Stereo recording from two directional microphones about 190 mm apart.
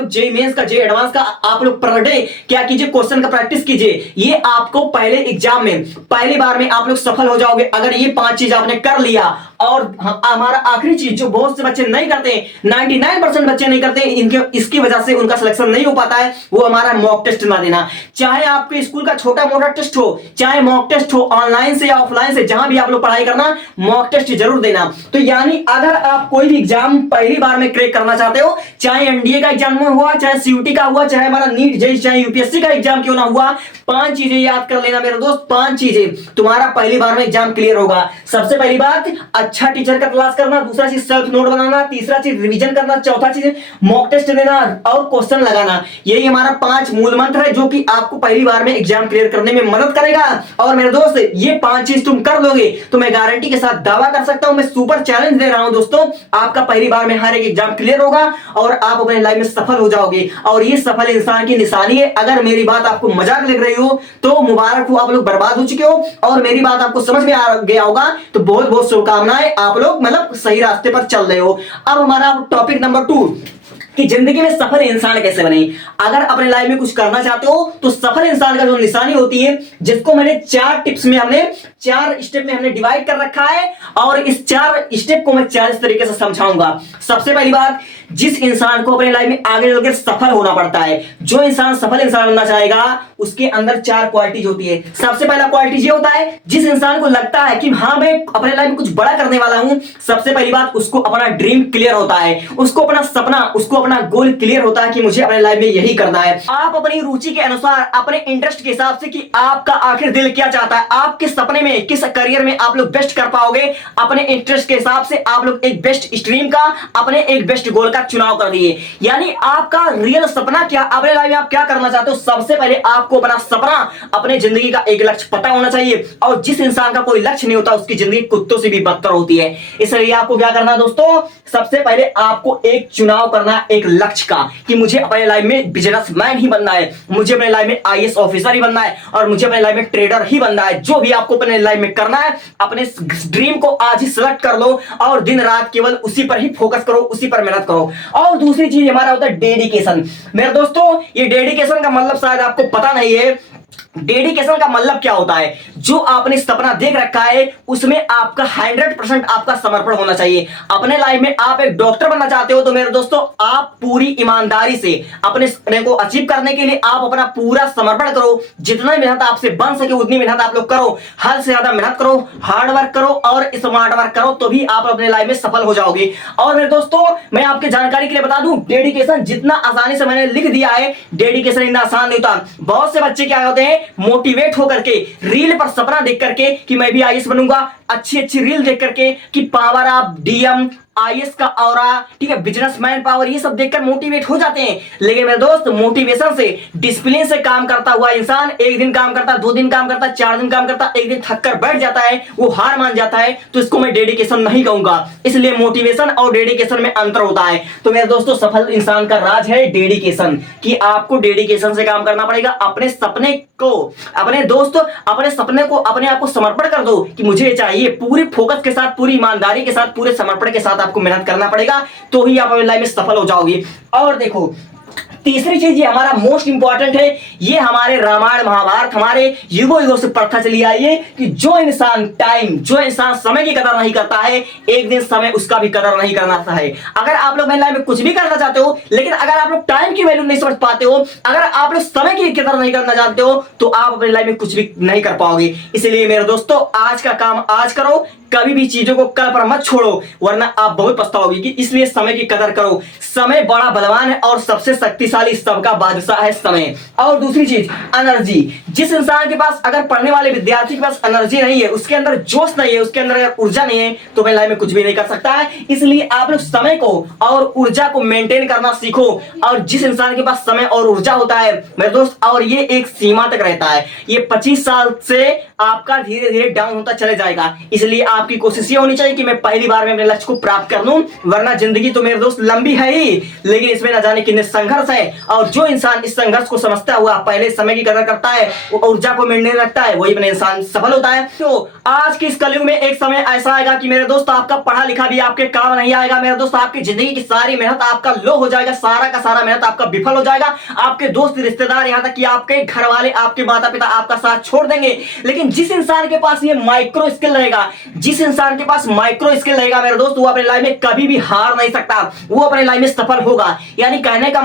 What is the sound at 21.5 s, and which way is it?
Speech, 15° right (ahead or behind).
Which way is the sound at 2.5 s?
20° right (ahead or behind).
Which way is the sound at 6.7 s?
20° right (ahead or behind).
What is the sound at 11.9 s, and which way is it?
Speech, 20° right (ahead or behind).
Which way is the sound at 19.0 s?
20° right (ahead or behind).